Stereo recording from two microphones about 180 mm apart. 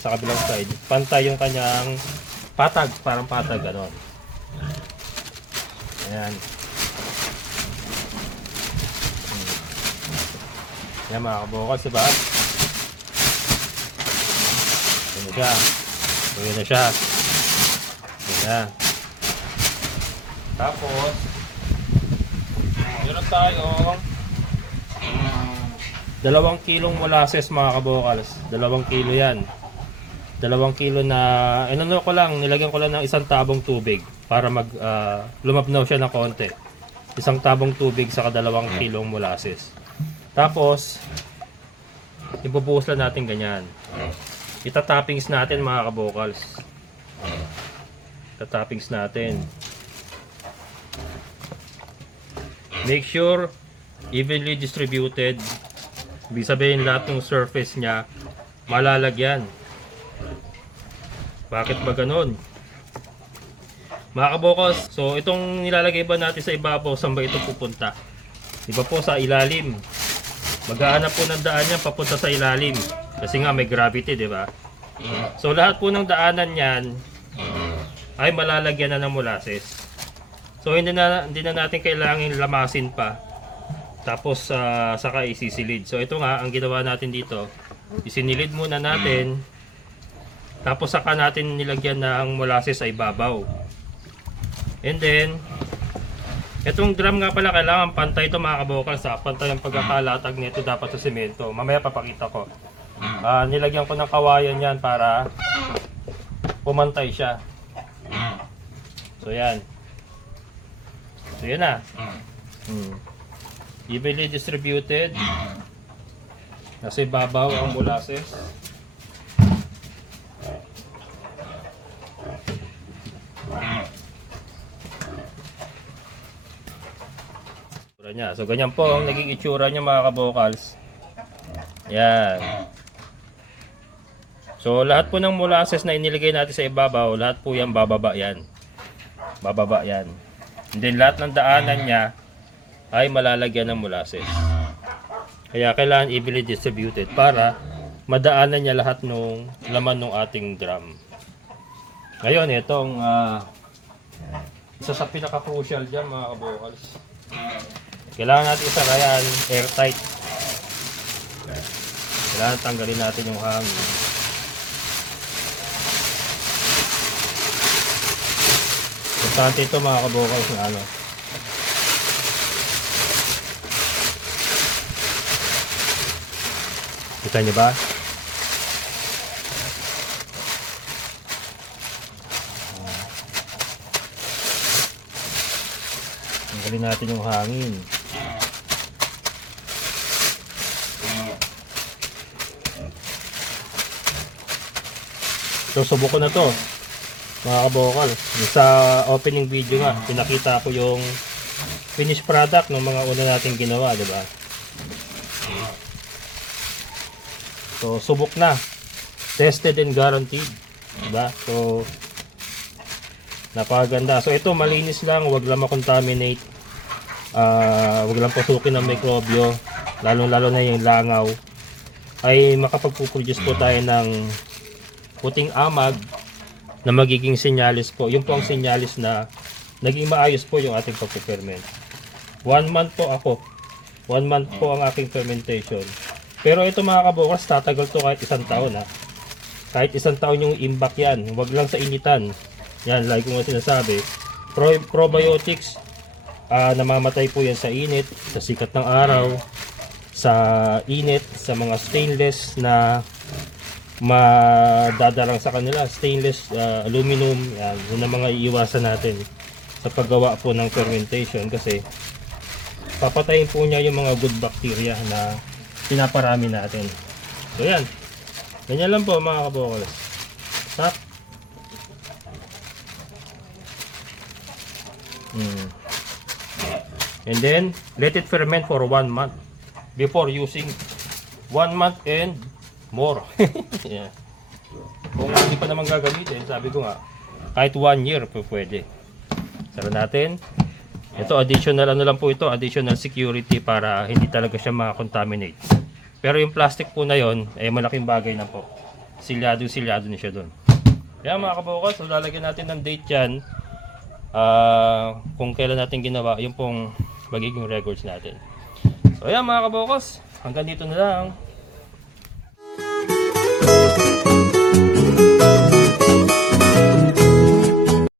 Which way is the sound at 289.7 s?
5° left (ahead or behind).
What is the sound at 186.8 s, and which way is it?
Speech, 15° left (ahead or behind).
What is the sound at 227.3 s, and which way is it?
Speech, 10° left (ahead or behind).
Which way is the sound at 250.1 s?
30° left (ahead or behind).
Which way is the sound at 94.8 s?
5° right (ahead or behind).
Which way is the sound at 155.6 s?
25° right (ahead or behind).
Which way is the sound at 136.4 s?
5° right (ahead or behind).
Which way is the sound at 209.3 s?
20° left (ahead or behind).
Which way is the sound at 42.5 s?
10° right (ahead or behind).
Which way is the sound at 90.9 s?
Centre (ahead or behind).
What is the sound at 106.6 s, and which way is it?
A man's voice, 10° right (ahead or behind).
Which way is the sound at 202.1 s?
25° left (ahead or behind).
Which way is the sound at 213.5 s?
30° left (ahead or behind).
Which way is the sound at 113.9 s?
15° right (ahead or behind).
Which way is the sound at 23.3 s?
30° right (ahead or behind).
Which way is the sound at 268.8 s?
30° left (ahead or behind).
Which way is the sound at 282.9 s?
25° right (ahead or behind).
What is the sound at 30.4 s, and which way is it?
Speech, 15° right (ahead or behind).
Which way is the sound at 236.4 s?
30° left (ahead or behind).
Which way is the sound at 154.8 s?
10° right (ahead or behind).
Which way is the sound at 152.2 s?
15° right (ahead or behind).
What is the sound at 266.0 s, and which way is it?
Speech, 30° left (ahead or behind).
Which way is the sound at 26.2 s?
15° right (ahead or behind).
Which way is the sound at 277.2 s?
20° left (ahead or behind).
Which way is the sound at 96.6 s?
Centre (ahead or behind).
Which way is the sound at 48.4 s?
10° right (ahead or behind).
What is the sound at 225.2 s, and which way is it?
Speech, 25° left (ahead or behind).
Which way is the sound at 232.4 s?
30° left (ahead or behind).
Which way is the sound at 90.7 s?
Centre (ahead or behind).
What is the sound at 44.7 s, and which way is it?
Speech, 15° right (ahead or behind).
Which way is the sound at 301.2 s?
10° right (ahead or behind).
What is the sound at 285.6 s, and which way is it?
Speech, 20° right (ahead or behind).